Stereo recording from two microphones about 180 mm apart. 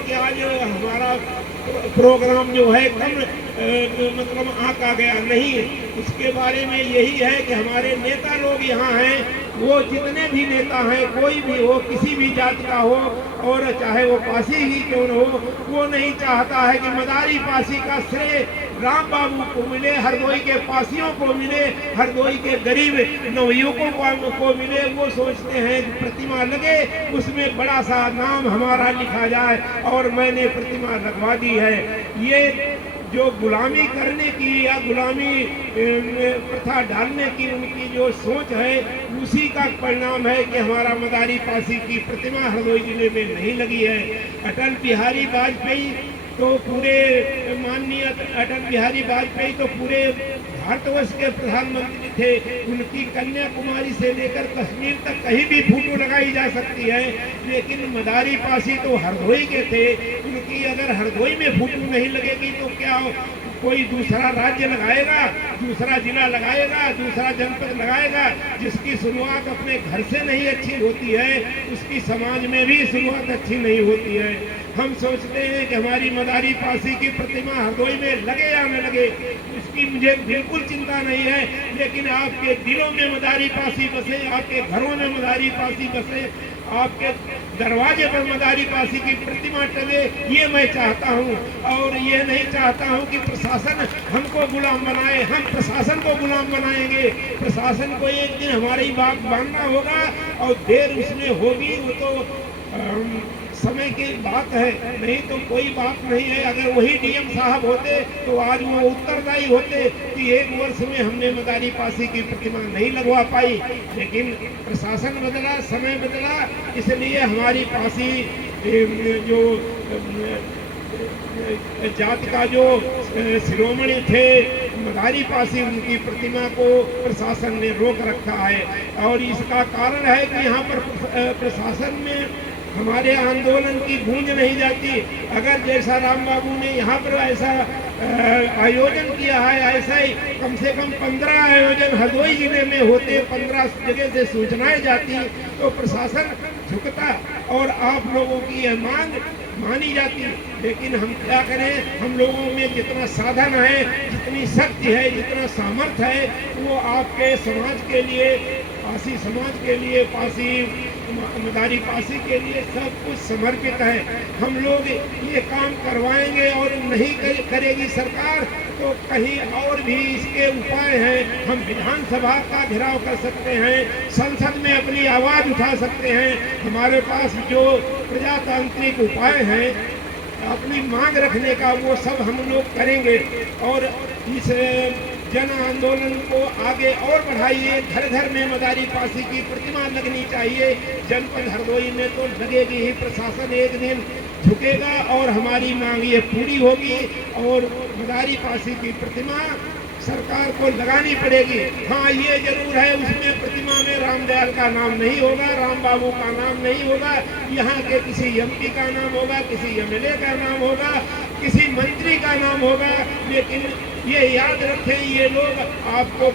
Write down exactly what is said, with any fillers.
कि आज हमारा प्रोग्राम जो है कम मतलब आका गया नहीं, उसके बारे में यही है कि हमारे नेता लोग यहाँ हैं, वो जितने भी नेता हैं, कोई भी हो, किसी भी जात का हो और चाहे वो पासी ही क्यों न हो, वो नहीं चाहता है कि मदारी पासी का श्रेय राम बाबू को मिले, हरदोई के पासियों को मिले, हरदोई के गरीब नवयुवकों को मिले। वो सोचते हैं कि प्रतिमा लगे, उसमें बड़ा सा नाम हमारा लिखा जाए, और मैंने प्रतिमा लगवा दी है। ये जो गुलामी करने की या गुलामी प्रथा डालने की उनकी जो सोच है, उसी का परिणाम है कि हमारा मदारी पासी की प्रतिमा हरदोई जिले में नहीं लगी है। अटल बिहारी वाजपेयी तो पूरे माननीय अटल बिहारी वाजपेयी तो पूरे भारतवर्ष के प्रधानमंत्री थे। उनकी कन्याकुमारी से लेकर कश्मीर तक कहीं भी फोटो लगाई जा सकती है, लेकिन मदारी पासी तो हरदोई के थे। उनकी अगर हरदोई में फोटो नहीं लगेगी तो क्या कोई दूसरा राज्य लगाएगा, दूसरा जिला लगाएगा, दूसरा जनपद लगाएगा? जिसकी शुरुआत अपने घर से नहीं अच्छी होती है, उसकी समाज में भी शुरुआत अच्छी नहीं होती है। हम सोचते हैं कि हमारी मदारी पासी की प्रतिमा हरदोई में लगे या न लगे, इसकी मुझे बिल्कुल चिंता नहीं है, लेकिन आपके दिलों में मदारी पासी बसे, आपके घरों में मदारी पासी बसे, आपके दरवाजे पर मदारी पासी की प्रतिमा टंगे, ये मैं चाहता हूँ। और ये नहीं चाहता हूँ कि प्रशासन हमको गुलाम बनाए, हम प्रशासन को गुलाम बनाएंगे। प्रशासन को एक दिन हमारी बात मानना होगा, और देर उसमें होगी वो तो समय की बात है, नहीं तो कोई बात नहीं है। अगर वही डीएम साहब होते तो आज वो उत्तरदायी होते कि एक वर्ष में हमने मदारी पासी की प्रतिमा नहीं लगवा पाई, लेकिन प्रशासन बदला, समय बदला, इसलिए हमारी पासी जो जात का जो शिरोमणि थे मदारी पासी, उनकी प्रतिमा को प्रशासन ने रोक रखा है। और इसका कारण है कि यहाँ पर प्रशासन में हमारे आंदोलन की गूंज नहीं जाती। अगर जैसा राम बाबू ने यहाँ पर ऐसा आयोजन किया है, ऐसा ही कम से कम पंद्रह आयोजन हरदोई जिले में होते, पंद्रह जगह से सूचनाएं जाती, तो प्रशासन झुकता और आप लोगों की यह मांग मानी जाती। लेकिन हम क्या करें, हम लोगों में जितना साधन है, जितनी शक्ति है, जितना सामर्थ्य है, वो आपके समाज के लिए, पासी समाज के लिए, पासी मदारी पासी के लिए सब कुछ समर्पित है। हम लोग ये काम करवाएंगे, और नहीं करेगी सरकार तो कहीं और भी इसके उपाय हैं। हम विधानसभा का घेराव कर सकते हैं, संसद में अपनी आवाज़ उठा सकते हैं। हमारे पास जो प्रजातांत्रिक उपाय हैं अपनी मांग रखने का, वो सब हम लोग करेंगे। और इस जन आंदोलन को आगे और बढ़ाइए। घर घर में मदारी पासी की प्रतिमा लगनी चाहिए। जनपद हरदोई में तो लगेगी ही, प्रशासन एक दिन झुकेगा और हमारी मांग ये पूरी होगी, और मदारी पासी की प्रतिमा सरकार को लगानी पड़ेगी। हाँ, ये जरूर है, उसमें प्रतिमा में रामदयाल का नाम नहीं होगा, राम बाबू का नाम नहीं होगा, यहाँ के किसी एमपी का नाम होगा, किसी एमएलए का नाम होगा, किसी मंत्री का नाम होगा। लेकिन ये याद रखें, ये लोग आपको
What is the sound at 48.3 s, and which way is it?
Speech, 45° left (ahead or behind).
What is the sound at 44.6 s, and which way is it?
Speech, 50° left (ahead or behind).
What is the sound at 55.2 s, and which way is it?
Speech, 50° left (ahead or behind).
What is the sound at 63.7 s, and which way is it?
Speech, 45° left (ahead or behind).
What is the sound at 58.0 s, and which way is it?
Speech, 50° left (ahead or behind).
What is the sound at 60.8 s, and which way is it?
Speech, 45° left (ahead or behind).